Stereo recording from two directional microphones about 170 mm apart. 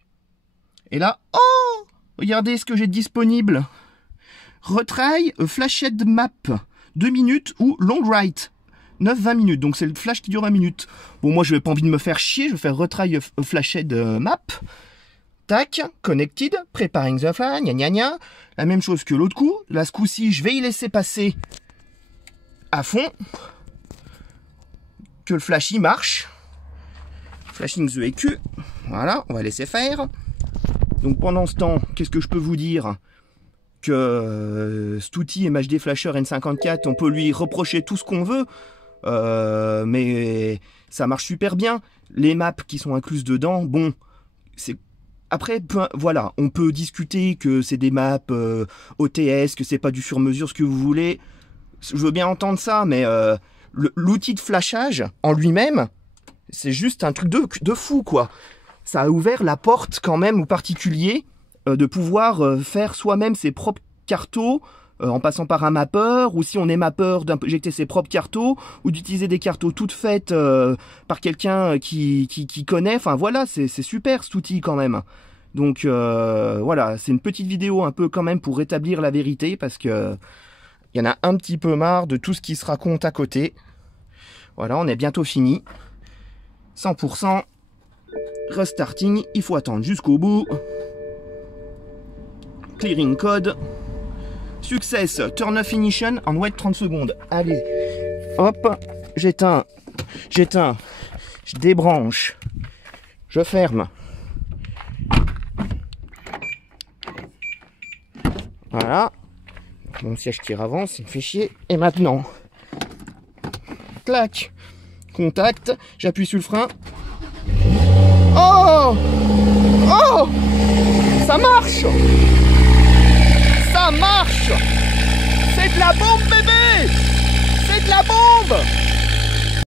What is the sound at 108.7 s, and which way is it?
Speech, 15° left (ahead or behind).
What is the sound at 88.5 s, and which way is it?
Speech, centre (ahead or behind).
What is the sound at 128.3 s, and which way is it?
Vehicle, centre (ahead or behind).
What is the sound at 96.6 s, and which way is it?
Speech, 15° right (ahead or behind).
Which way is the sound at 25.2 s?
Centre (ahead or behind).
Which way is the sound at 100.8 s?
25° left (ahead or behind).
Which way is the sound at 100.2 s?
50° left (ahead or behind).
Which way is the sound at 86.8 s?
Centre (ahead or behind).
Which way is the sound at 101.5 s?
15° left (ahead or behind).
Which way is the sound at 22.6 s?
5° right (ahead or behind).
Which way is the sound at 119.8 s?
Centre (ahead or behind).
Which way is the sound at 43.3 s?
Centre (ahead or behind).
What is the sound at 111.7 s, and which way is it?
Speech, 5° right (ahead or behind).